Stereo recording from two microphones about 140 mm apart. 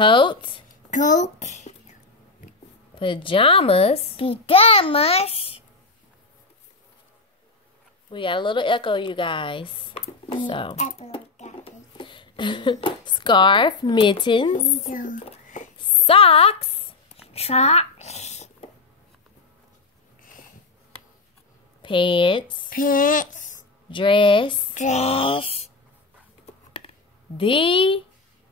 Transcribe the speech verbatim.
Coat. Coat. Pajamas. Pajamas. We got a little echo, you guys. So. Scarf, mittens. Socks. Socks. Pants. Pants. Dress. Dress. The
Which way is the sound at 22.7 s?
85° left.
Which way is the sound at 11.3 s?
55° left (ahead or behind).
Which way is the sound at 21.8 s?
35° left (ahead or behind).